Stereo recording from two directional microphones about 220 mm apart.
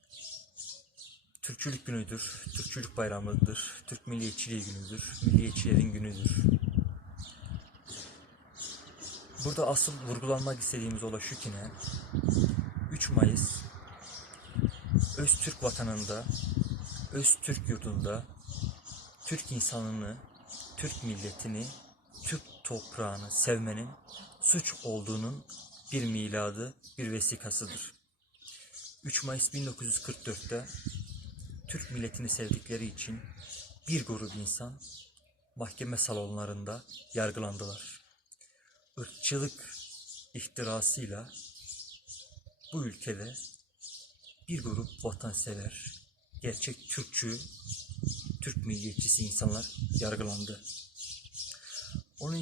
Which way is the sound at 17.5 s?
10° left (ahead or behind).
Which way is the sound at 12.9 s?
5° left (ahead or behind).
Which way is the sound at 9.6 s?
5° left (ahead or behind).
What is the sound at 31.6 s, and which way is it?
Speech, 5° left (ahead or behind).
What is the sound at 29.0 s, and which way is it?
Speech, 5° left (ahead or behind).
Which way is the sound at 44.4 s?
5° left (ahead or behind).